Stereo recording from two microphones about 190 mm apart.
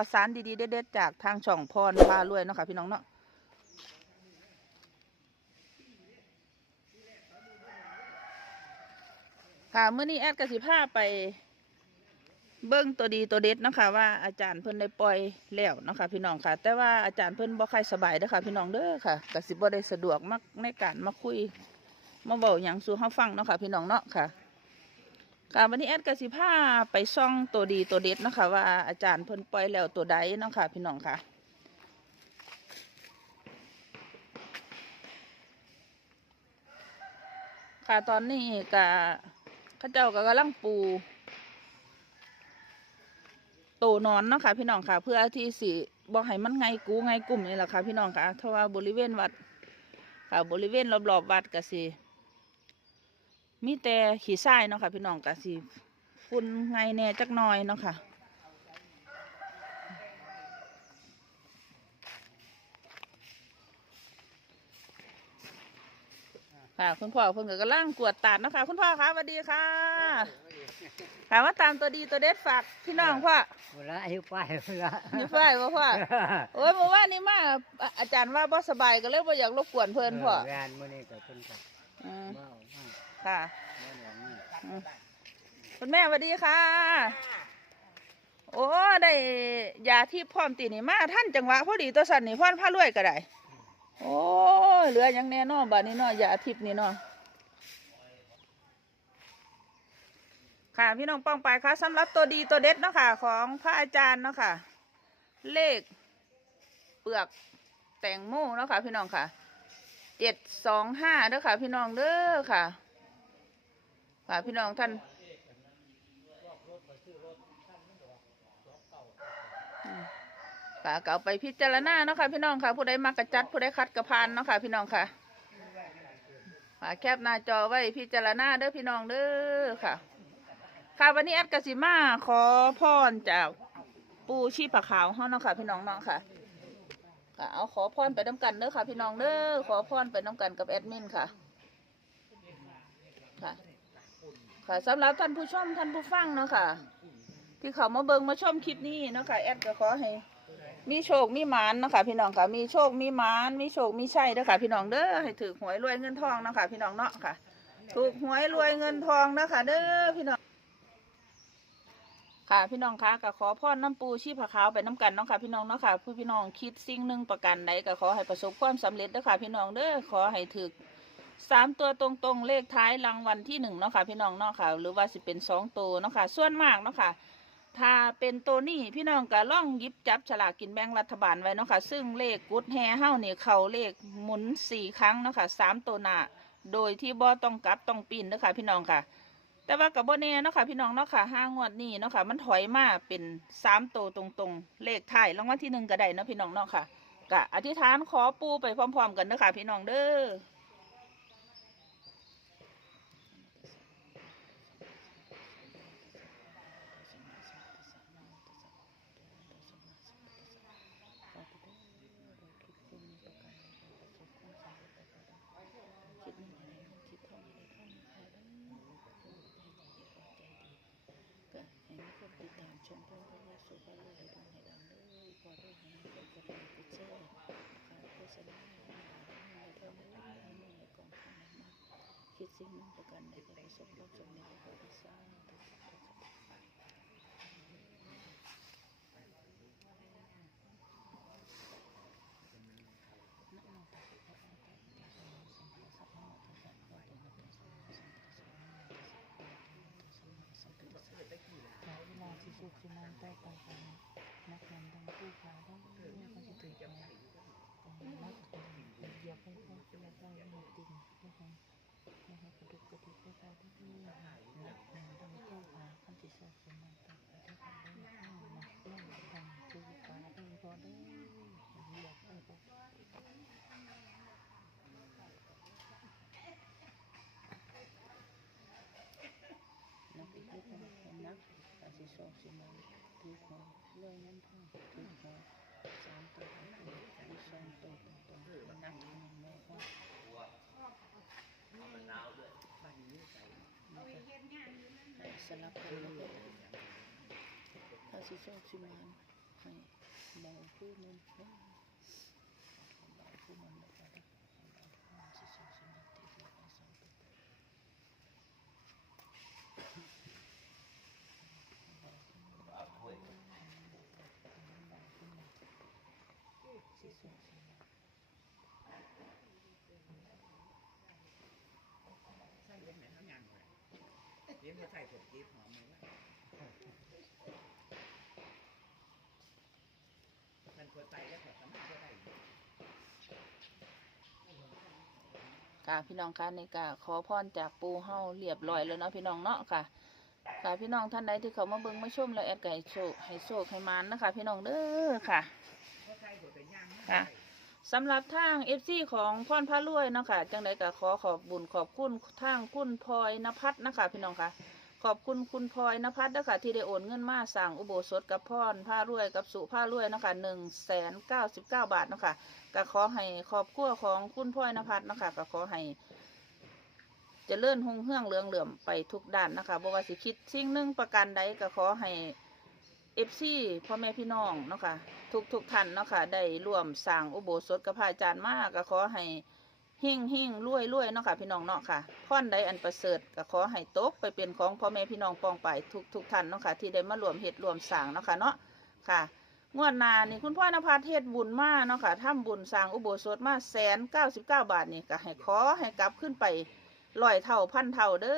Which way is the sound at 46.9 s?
30° right (ahead or behind).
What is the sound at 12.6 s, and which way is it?
Speech, 45° right (ahead or behind).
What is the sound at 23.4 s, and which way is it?
Speech, 25° right (ahead or behind).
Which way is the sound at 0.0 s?
10° right (ahead or behind).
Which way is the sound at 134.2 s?
30° right (ahead or behind).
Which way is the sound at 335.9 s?
25° right (ahead or behind).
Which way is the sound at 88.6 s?
10° right (ahead or behind).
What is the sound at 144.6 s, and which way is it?
A woman's voice, 20° right (ahead or behind).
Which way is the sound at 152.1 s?
15° right (ahead or behind).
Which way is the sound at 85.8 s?
15° right (ahead or behind).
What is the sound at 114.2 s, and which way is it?
Speech, 5° right (ahead or behind).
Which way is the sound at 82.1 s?
15° right (ahead or behind).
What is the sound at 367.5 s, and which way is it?
Speech, 20° right (ahead or behind).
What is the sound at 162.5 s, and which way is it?
A woman's voice, 25° right (ahead or behind).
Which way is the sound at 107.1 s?
5° right (ahead or behind).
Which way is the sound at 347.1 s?
55° right (ahead or behind).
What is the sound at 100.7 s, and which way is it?
Speech, 15° right (ahead or behind).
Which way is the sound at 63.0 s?
30° left (ahead or behind).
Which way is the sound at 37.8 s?
20° right (ahead or behind).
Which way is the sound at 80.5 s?
10° right (ahead or behind).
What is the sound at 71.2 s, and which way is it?
A woman's voice, 10° right (ahead or behind).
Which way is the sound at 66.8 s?
30° right (ahead or behind).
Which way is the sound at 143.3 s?
25° right (ahead or behind).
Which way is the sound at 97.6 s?
75° left (ahead or behind).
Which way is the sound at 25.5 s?
30° right (ahead or behind).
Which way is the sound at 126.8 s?
5° right (ahead or behind).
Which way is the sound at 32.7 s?
65° left (ahead or behind).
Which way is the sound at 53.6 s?
35° right (ahead or behind).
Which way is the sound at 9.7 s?
15° right (ahead or behind).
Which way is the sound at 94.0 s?
25° right (ahead or behind).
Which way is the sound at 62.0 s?
15° left (ahead or behind).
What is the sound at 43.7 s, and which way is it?
Speech, 35° right (ahead or behind).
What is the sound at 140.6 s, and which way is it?
A woman's voice, 20° right (ahead or behind).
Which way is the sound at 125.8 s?
50° right (ahead or behind).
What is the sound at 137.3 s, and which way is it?
A woman's voice, 25° right (ahead or behind).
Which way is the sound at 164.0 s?
30° right (ahead or behind).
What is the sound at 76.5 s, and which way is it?
A woman's voice, 25° right (ahead or behind).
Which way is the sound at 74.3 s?
15° right (ahead or behind).